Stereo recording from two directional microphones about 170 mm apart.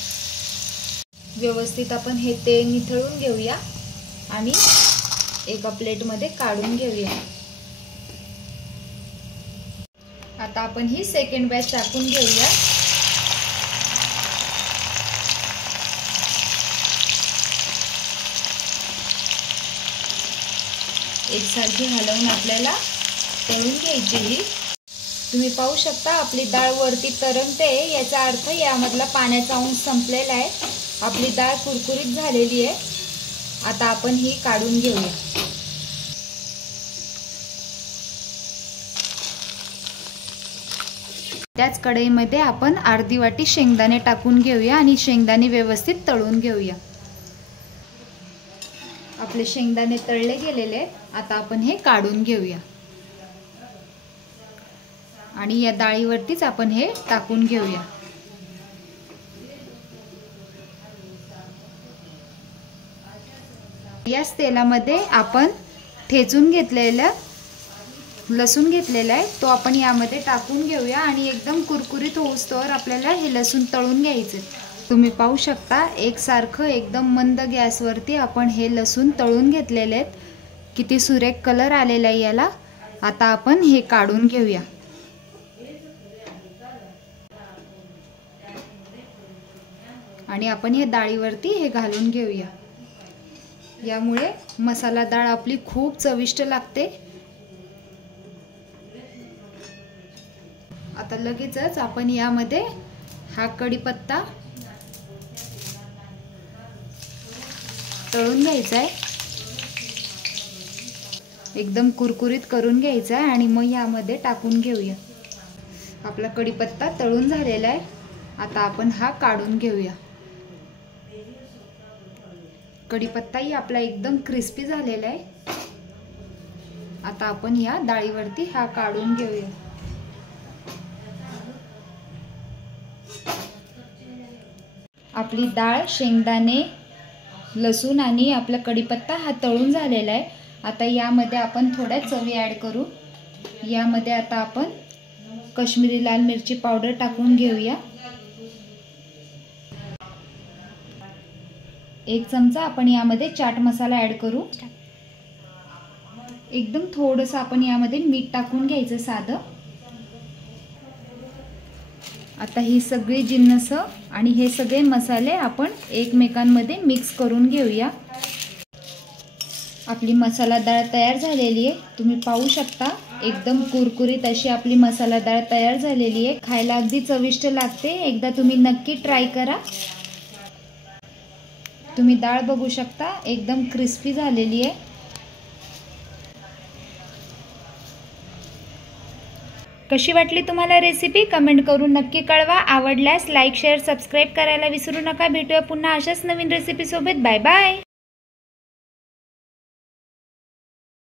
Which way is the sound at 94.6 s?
65° left (ahead or behind).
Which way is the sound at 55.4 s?
85° left.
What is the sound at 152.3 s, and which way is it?
A woman's voice, 15° left (ahead or behind).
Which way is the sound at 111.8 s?
65° left (ahead or behind).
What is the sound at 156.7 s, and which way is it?
A woman's voice, 10° left (ahead or behind).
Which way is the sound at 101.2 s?
75° left (ahead or behind).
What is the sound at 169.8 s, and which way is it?
A woman's voice, 15° left (ahead or behind).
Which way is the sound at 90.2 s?
75° left (ahead or behind).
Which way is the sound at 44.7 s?
90° left.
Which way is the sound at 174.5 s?
15° left (ahead or behind).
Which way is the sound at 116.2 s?
60° left (ahead or behind).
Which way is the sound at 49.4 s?
50° left (ahead or behind).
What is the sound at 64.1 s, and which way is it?
A woman's voice, 75° left (ahead or behind).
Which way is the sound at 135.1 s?
10° left (ahead or behind).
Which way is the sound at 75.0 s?
75° left (ahead or behind).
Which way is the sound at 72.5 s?
90° left.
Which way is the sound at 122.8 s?
85° left.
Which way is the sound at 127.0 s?
80° left.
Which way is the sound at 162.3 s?
10° left (ahead or behind).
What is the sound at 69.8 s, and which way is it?
A woman's voice, 90° left.